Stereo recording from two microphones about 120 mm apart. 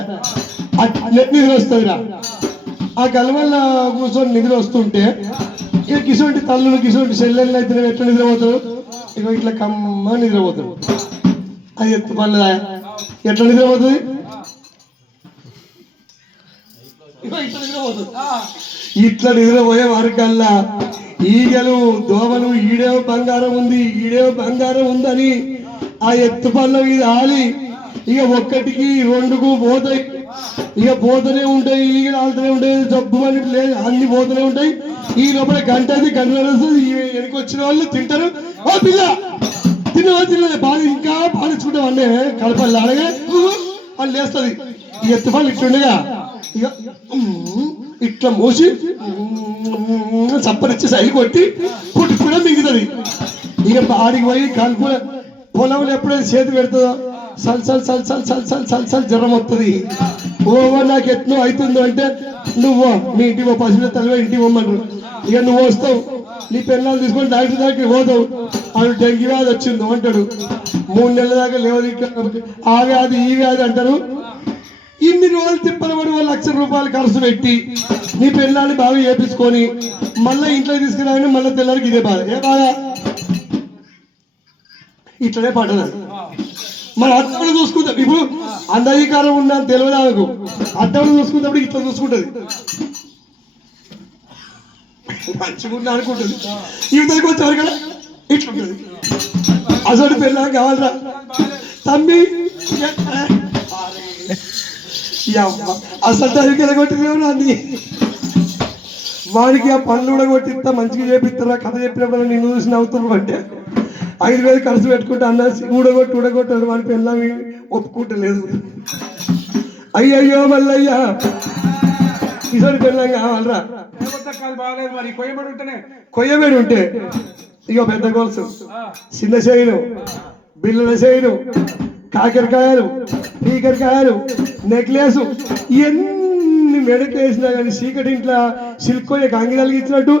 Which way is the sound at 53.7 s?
25° left (ahead or behind).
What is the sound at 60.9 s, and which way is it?
A man's voice, 25° left (ahead or behind).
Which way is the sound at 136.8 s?
25° left (ahead or behind).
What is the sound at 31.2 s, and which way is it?
A man's voice, 30° left (ahead or behind).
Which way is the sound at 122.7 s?
25° left (ahead or behind).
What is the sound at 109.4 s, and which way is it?
A man's voice, 25° left (ahead or behind).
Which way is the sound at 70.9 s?
25° left (ahead or behind).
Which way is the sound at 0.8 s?
25° left (ahead or behind).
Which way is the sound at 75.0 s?
25° left (ahead or behind).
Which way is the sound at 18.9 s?
30° left (ahead or behind).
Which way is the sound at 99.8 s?
25° left (ahead or behind).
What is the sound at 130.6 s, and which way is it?
A man's voice, 25° left (ahead or behind).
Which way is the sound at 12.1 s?
20° left (ahead or behind).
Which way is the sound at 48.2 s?
25° left (ahead or behind).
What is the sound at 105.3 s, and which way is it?
A man's voice, 25° left (ahead or behind).